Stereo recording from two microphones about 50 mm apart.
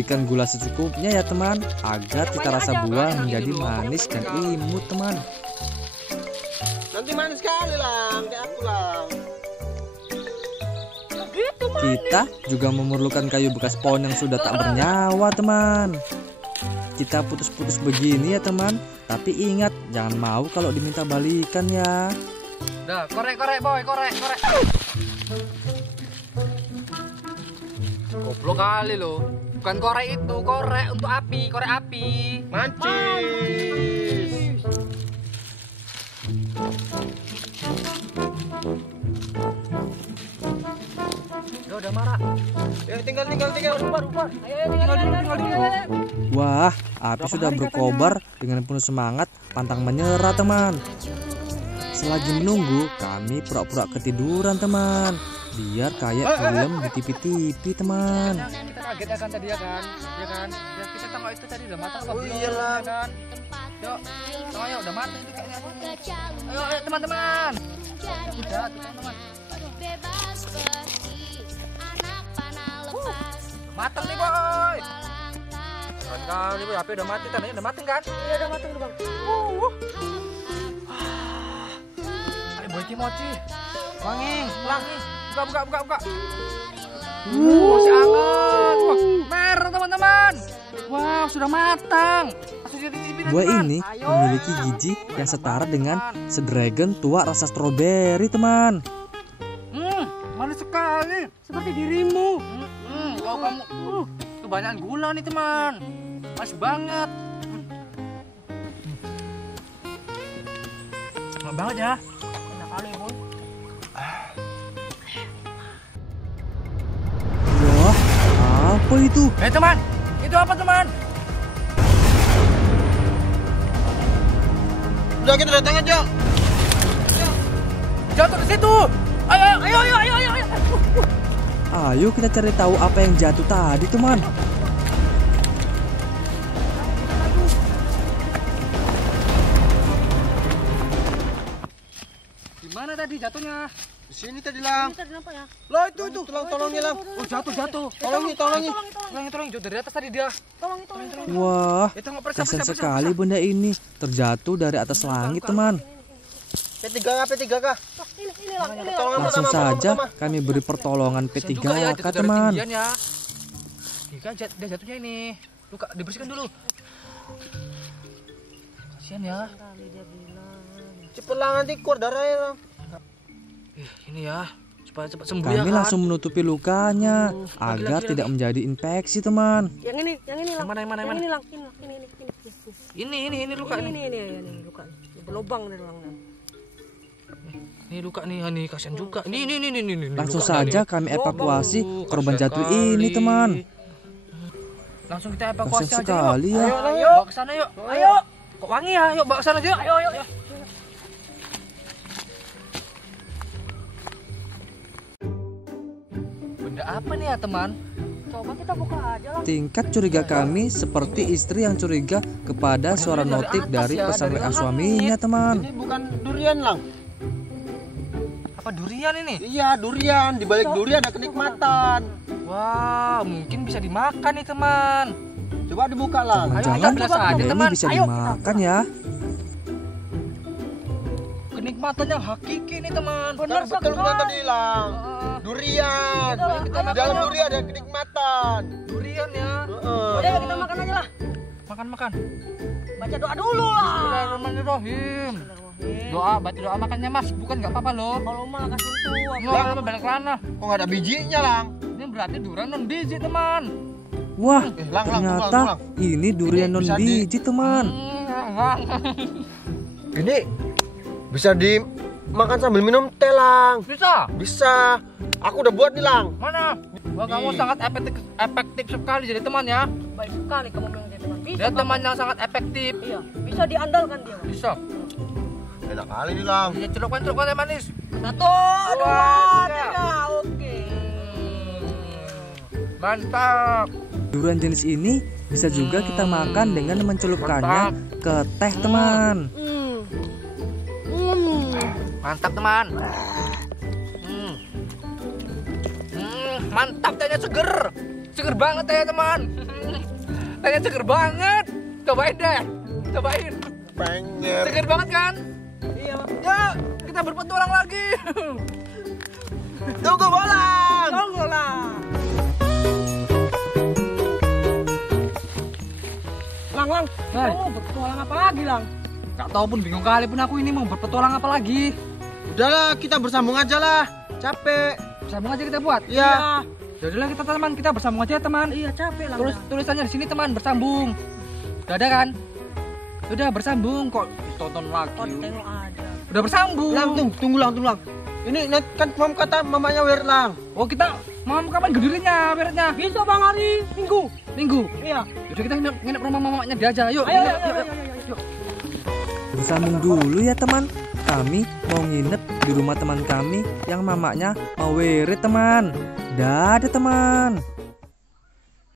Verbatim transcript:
Berikan gula secukupnya ya teman, agar cita rasa buah menjadi manis dan imut teman. Nanti manis sekali lang, kayak aku lang. Kita juga memerlukan kayu bekas pohon yang sudah tak bernyawa teman. Kita putus-putus begini ya teman, tapi ingat jangan mau kalau diminta balikan ya. Dah, korek-korek boy, korek, korek. Goblok kali lo. Bukan korek itu, korek untuk api, korek api. Mancis. Ya udah marah. Ya tinggal tinggal tinggal ubar ubar. Ayo ayo tinggal dulu tinggal dulu. Wah, api sudah berkobar dengan penuh semangat, pantang menyerah teman. Selagi menunggu, kami pura-pura ketiduran teman, biar kayak film di T V-T V teman. Kita kaget ya kan tadi ya kan, ya kan. Ya, kita tengok itu tadi udah matang apa belum? Oh iyalah kan. Yuk, tengok ya udah matang itu kayaknya. Ayo, ayo teman-teman. Udah teman-teman. Matang nih boy. Keren kali boy, H P udah mati, tandanya udah matang kan? Iya udah matang udah bang. Uh. Boy kimochi, wangi, wangi, buka buka buka buka. Uh, masih hangat, wah, merah teman-teman. Wow, sudah matang. Buah ini ayo, memiliki gigi yang setara dengan sedragon tua rasa stroberi teman. Hmm, manis sekali, seperti dirimu. Hmm, kalau kamu, uh, kebanyakan gula nih teman, manis banget. Enak banget ya. Wah, apa itu? Eh teman, itu apa teman? Udah kita datang aja. Jatuh di situ. Ayo, ayo, ayo, ayo, ayo, ayo. Ayo kita cari tahu apa yang jatuh tadi teman. Mana tadi jatuhnya? Di sini tadi lang. Ini tadi nampak ya? Loh itu itu, tolong tolongnya lang. Oh jatuh jatuh. Tolongi tolongi. Tolongi tolongi jatuh dari atas tadi dia. Tolongi tolongi. Wah, kasian sekali benda ini terjatuh dari atas langit teman. P tiga K P tiga K. Langsung saja kami beri pertolongan P tiga K teman. Dia jatuhnya ini. Luka dibersihkan dulu. Kasian ya. Cepet lah nanti keluar darahnya lah. Eh, ini ya supaya cepat sembuh. Kami ya kan? Langsung menutupi lukanya uh, agar lagi, tidak lagi. menjadi infeksi teman. Yang ini, yang ini lang. Yang mana, yang mana, yang ini lang. Ini, ini, ini, ini, ini, ini, ini luka ini. Ini, ini, ini, ini luka. Berlubang dari lang. Nih luka nih, nih kasihan juga. Nih nih nih nih nih. Langsung saja nih. Kami evakuasi oh, korban jatuh kali. Ini teman. Langsung kita evakuasi aja sekali, yuk. Ya. Ayo, ayo, bawa ke sana yuk. Ayo. Kok wangi ya? Yuk bawa ke sana aja. Ayo, ayo, ayo. Benda apa nih ya teman? Coba kita buka aja lah. Tingkat curiga kami seperti istri yang curiga kepada suara notif dari pesan W A suaminya teman. Ini bukan durian lang. Apa durian ini? Iya durian, di balik durian ada kenikmatan. Wah, mungkin bisa dimakan nih teman. Coba dibuka lah. Jangan aja teman. Bisa ayo. Dimakan ya. Kenikmatan yang hakiki nih teman. Benar betul betul tadi lang. Uh, durian. Kita di dalam durian ada kenikmatan. Durian ya. Uh, Udah kita makan aja lah. Makan makan. Baca doa dulu lah. Bismillahirrahmanirrahim. Doa, baca doa makannya mas, bukan nggak apa-apa loh. Kalau mah kasih untung. Nggak apa balik lana. Kok nggak ada bijinya lang? Ini berarti durian non biji teman. Wah, eh, lang, ternyata lang, lang, lang. Ini durian non biji di... teman. Ini bisa dimakan sambil minum teh lang. Bisa? Bisa. Aku udah buat nih lang. Mana? Wah, kamu sangat efektif, efektif sekali jadi teman ya. Baik sekali kamu memang jadi teman. Bisa. Dia teman yang sangat efektif. Iya. Bisa diandalkan dia. Bisa. Enak kali nih lang. Iya, celupkan celupkan teh manis. Satu, dua, tiga, oke. Mantap. Durian jenis ini bisa juga hmm. kita makan dengan mencelupkannya mantap. Ke teh teman. Hmm. Hmm. Mantap teman. Hmm. Hmm. Mantap tehnya seger, seger banget tehnya teman. Tehnya seger banget. Cobain deh, cobain. Pengen. Seger banget kan? Iya. Ya, kita berpetualang lagi. Tunggu bolang. Tunggu lah. Lang, lang. Hey. Kamu mau berpetualang apa lagi, Lang? Gak tau pun, bingung kali pun aku ini mau berpetualang apa lagi. Udahlah, kita bersambung aja lah. Capek. Bersambung aja kita buat. Iya. Ya udahlah kita teman, kita bersambung aja teman. Iya, capek lah. Tulis tulisannya di sini teman, bersambung. Udah ada kan? Udah bersambung kok tonton lagi. Oh, tengok aja. Udah bersambung. Lang, tunggu, tunggu lang, tunggu lang. Ini kan mam kata mamanya Wirt lang. Oh, kita mam kapan gedirinya Wirtnya? Bisa Bang hari Minggu. Minggu. Iya. Udah kita nginep rumah mamanya dia aja. Yuk. Ayo, ayo, ayo, ayo, ayo, ayo. Bersambung dulu ya teman. Kami mau nginep di rumah teman kami yang mamanya Wirt teman. Dadah teman.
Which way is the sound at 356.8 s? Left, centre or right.
Left.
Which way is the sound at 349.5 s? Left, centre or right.
Left.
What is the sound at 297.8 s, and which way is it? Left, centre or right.
Speech, left.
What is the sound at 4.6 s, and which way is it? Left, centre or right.
Speech, right.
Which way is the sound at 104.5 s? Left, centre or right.
Right.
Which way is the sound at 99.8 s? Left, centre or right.
Right.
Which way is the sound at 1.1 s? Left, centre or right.
Left.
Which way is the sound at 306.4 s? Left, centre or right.
Centre.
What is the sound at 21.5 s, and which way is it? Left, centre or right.
Speech, left.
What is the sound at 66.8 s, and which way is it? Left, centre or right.
Speech, centre.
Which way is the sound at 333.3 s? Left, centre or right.
Right.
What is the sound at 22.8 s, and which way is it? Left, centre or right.
Speech, centre.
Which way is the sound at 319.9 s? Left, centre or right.
Centre.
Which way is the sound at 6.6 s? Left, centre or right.
Right.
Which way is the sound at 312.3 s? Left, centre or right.
Centre.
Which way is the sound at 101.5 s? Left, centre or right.
Centre.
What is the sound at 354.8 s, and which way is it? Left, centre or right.
Speech, left.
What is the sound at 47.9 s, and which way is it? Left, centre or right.
Speech, left.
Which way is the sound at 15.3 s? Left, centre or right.
Left.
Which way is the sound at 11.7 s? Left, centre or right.
Left.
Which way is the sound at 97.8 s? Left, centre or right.
Left.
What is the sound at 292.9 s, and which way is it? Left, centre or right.
Speech, left.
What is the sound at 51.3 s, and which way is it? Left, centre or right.
Music, centre.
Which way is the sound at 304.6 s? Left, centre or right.
Left.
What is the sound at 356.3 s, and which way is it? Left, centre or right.
Speech, left.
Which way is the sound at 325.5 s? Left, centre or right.
Right.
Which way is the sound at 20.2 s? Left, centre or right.
Left.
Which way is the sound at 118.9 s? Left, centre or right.
Left.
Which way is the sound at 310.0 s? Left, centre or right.
Right.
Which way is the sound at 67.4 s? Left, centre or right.
Right.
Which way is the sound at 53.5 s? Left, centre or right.
Left.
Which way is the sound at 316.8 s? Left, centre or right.
Right.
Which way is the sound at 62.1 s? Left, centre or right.
Right.